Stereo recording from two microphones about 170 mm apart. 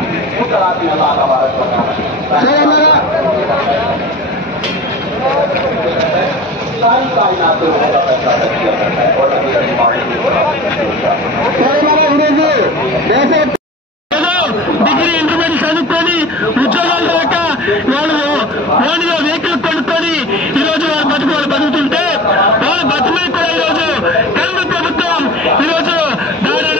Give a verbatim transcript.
saya hamalah सारी कायनात को और డిగ్రీ ఇంటర్మీడియట్ చదువుకొని ఉద్యోగాలు లేక వాళ్ళు ఓన్గా వెహికల్ కొనుక్కొని ఈరోజు వాళ్ళ బతుకు వాళ్ళు బతుకుతుంటే వాళ్ళ బతుకుని కూడా ఈరోజు కేంద్ర ప్రభుత్వం ఈరోజు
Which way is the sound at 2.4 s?
75° left (ahead or behind).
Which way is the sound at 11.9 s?
75° right (ahead or behind).